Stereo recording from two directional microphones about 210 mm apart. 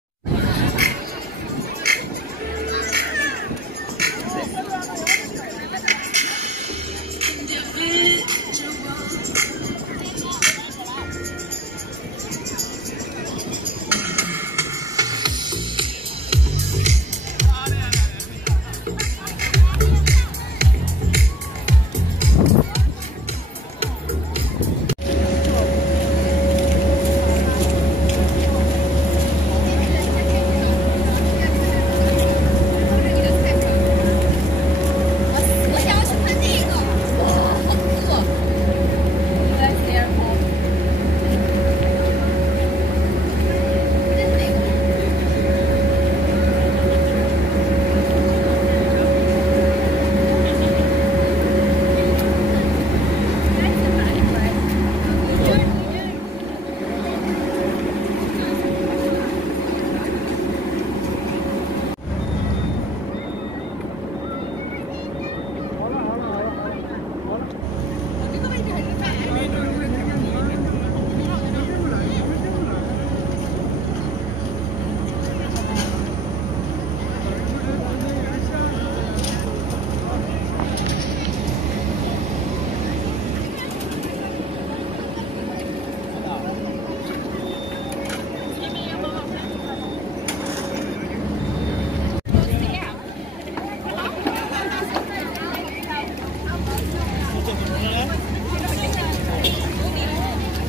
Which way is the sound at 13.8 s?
10° right (ahead or behind).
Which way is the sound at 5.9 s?
35° right (ahead or behind).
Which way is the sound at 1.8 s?
45° right (ahead or behind).